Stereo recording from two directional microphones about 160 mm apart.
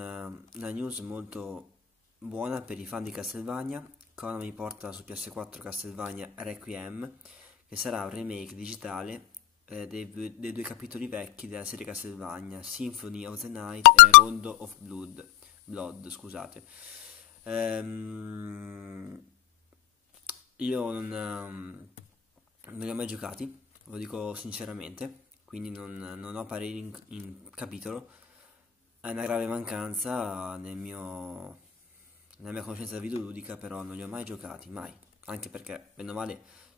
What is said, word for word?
una news molto buona per i fan di Castlevania. Konami porta su P S quattro Castlevania Requiem, che sarà un remake digitale eh, dei, dei due capitoli vecchi della serie Castlevania, Symphony of the Night e Rondo of Blood, Blood scusate. Um, io non, um, non li ho mai giocati, lo dico sinceramente, quindi non, non ho pareri in, in capitolo. È una grave mancanza nel mio, nella mia conoscenza videoludica, però non li ho mai giocati, mai, anche perché, bene o male,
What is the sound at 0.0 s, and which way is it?
Speech, 10° right (ahead or behind).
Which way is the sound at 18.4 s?
10° right (ahead or behind).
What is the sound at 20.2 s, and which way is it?
Speech, 5° right (ahead or behind).